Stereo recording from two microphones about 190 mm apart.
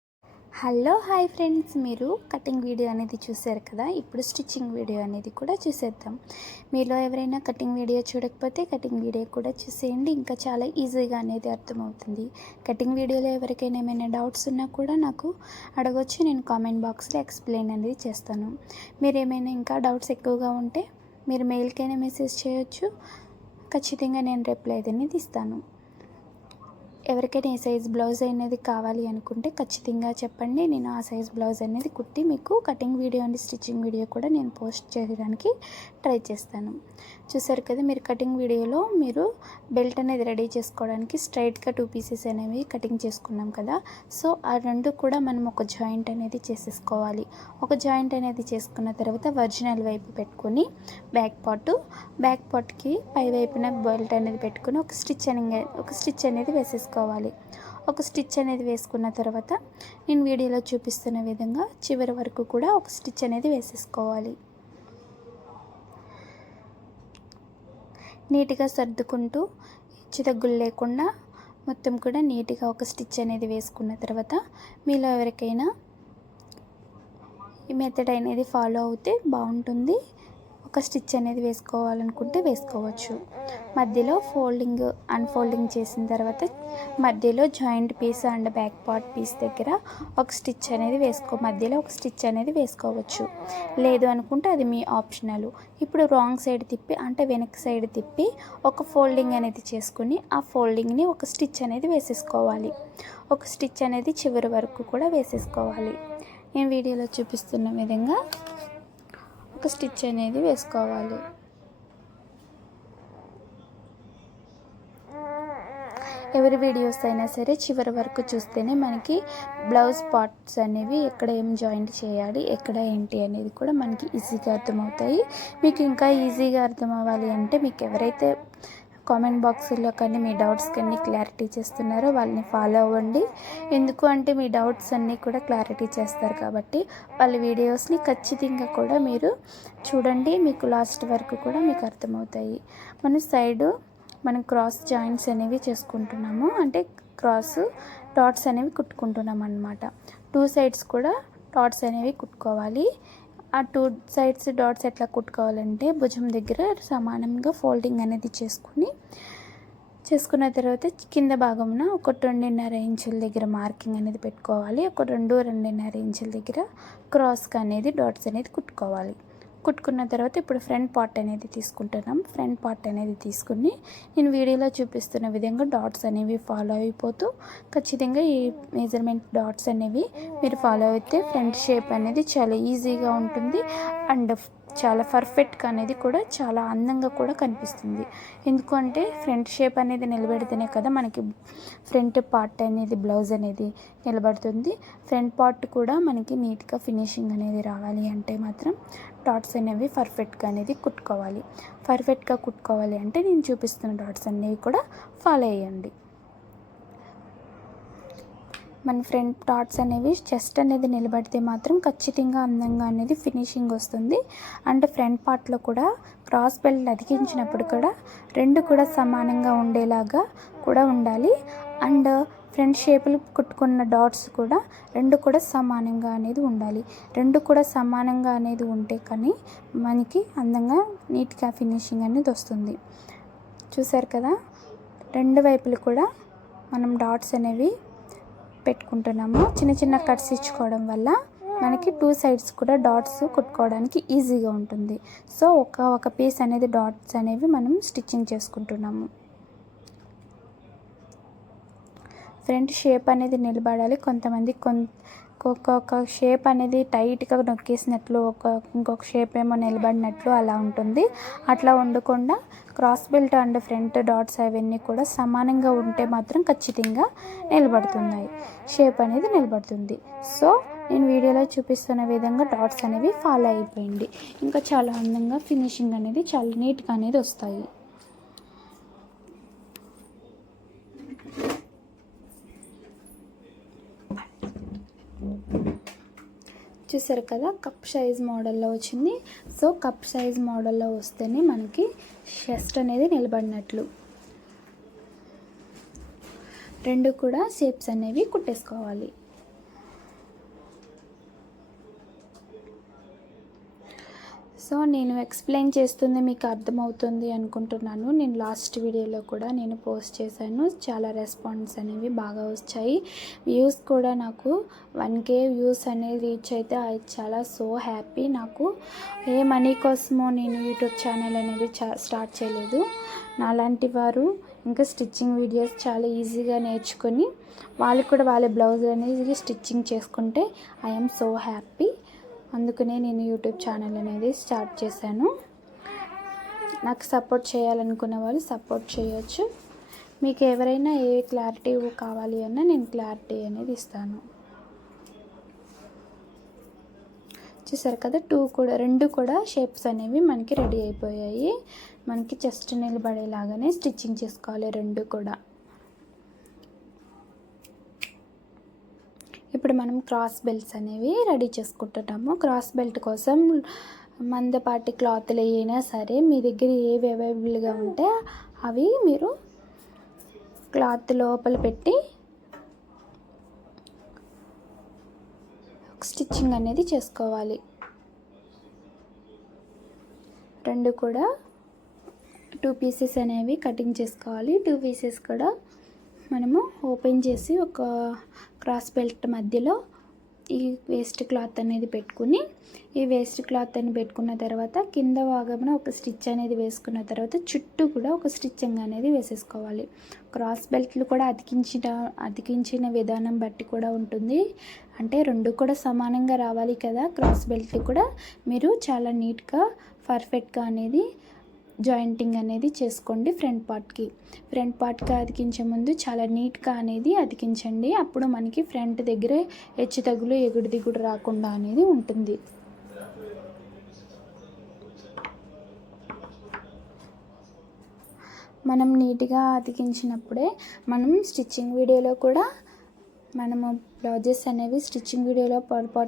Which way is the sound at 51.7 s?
20° right (ahead or behind).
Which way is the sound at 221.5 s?
5° right (ahead or behind).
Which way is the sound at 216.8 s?
10° left (ahead or behind).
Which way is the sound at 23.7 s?
5° left (ahead or behind).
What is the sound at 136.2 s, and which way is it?
A woman's voice, 5° right (ahead or behind).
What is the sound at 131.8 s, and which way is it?
A woman's voice, 5° right (ahead or behind).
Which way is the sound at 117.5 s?
15° right (ahead or behind).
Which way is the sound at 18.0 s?
Centre (ahead or behind).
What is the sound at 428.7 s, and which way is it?
A woman's voice, 15° left (ahead or behind).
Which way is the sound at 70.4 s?
5° left (ahead or behind).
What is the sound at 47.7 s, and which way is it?
A woman's voice, centre (ahead or behind).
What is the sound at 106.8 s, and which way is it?
Speech, 15° left (ahead or behind).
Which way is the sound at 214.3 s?
10° right (ahead or behind).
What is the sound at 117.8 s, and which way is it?
A child's voice, 5° left (ahead or behind).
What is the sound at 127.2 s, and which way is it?
A child's voice, 15° left (ahead or behind).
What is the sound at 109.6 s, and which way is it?
A woman's voice, 20° left (ahead or behind).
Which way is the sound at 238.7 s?
5° left (ahead or behind).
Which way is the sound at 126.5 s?
10° right (ahead or behind).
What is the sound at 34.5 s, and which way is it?
A woman's voice, 15° right (ahead or behind).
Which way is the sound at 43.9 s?
20° right (ahead or behind).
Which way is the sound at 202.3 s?
10° right (ahead or behind).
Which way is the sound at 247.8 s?
10° left (ahead or behind).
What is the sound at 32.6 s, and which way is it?
A woman's voice, 5° left (ahead or behind).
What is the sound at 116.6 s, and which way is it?
A child's voice, 10° left (ahead or behind).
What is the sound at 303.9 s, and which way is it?
A woman's voice, centre (ahead or behind).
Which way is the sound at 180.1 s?
10° right (ahead or behind).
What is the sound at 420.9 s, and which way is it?
A woman's voice, 15° left (ahead or behind).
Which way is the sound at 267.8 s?
10° left (ahead or behind).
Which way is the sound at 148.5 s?
5° right (ahead or behind).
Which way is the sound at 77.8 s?
Centre (ahead or behind).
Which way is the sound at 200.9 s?
5° right (ahead or behind).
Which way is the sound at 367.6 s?
25° right (ahead or behind).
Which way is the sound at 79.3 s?
15° right (ahead or behind).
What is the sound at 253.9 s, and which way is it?
A woman's voice, 10° right (ahead or behind).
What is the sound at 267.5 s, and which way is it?
Speech, 5° right (ahead or behind).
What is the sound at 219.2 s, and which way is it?
A woman's voice, 10° left (ahead or behind).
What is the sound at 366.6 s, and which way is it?
A child's voice, 25° right (ahead or behind).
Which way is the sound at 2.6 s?
10° left (ahead or behind).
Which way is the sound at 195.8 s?
10° right (ahead or behind).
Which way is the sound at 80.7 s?
5° left (ahead or behind).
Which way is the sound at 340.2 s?
10° left (ahead or behind).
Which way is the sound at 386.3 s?
Centre (ahead or behind).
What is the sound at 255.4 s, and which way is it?
A woman's voice, 10° right (ahead or behind).